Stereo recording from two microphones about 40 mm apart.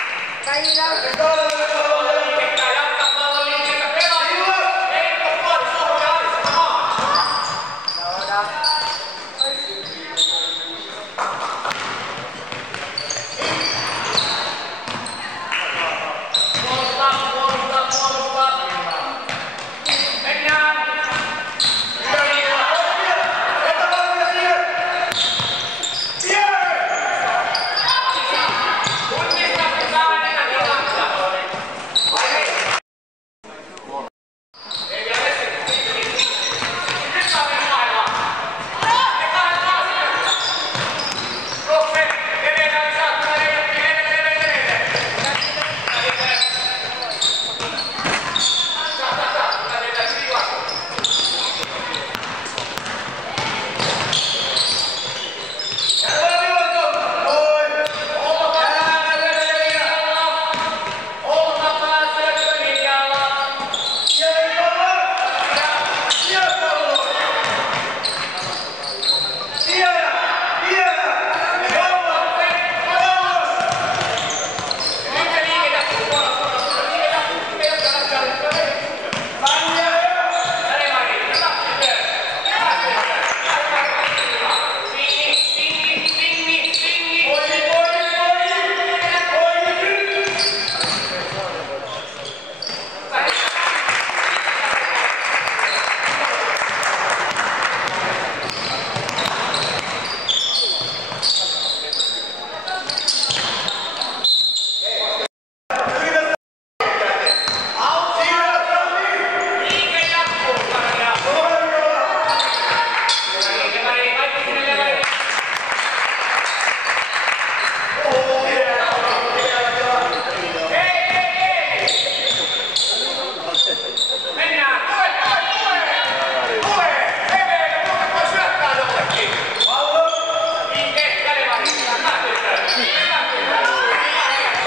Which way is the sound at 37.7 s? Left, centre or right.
Centre.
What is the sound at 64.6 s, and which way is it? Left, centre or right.
Basketball bounce, centre.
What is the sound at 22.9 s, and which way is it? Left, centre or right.
Basketball bounce, centre.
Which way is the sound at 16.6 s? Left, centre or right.
Centre.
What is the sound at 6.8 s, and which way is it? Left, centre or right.
Basketball bounce, centre.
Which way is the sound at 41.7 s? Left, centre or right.
Right.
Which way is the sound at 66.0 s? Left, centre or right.
Centre.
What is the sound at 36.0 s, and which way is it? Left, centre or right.
Basketball bounce, centre.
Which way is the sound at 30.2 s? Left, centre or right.
Centre.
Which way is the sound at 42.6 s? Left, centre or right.
Centre.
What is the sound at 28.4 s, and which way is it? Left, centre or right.
Basketball bounce, centre.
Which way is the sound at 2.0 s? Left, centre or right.
Left.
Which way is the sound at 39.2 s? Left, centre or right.
Centre.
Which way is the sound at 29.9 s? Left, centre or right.
Centre.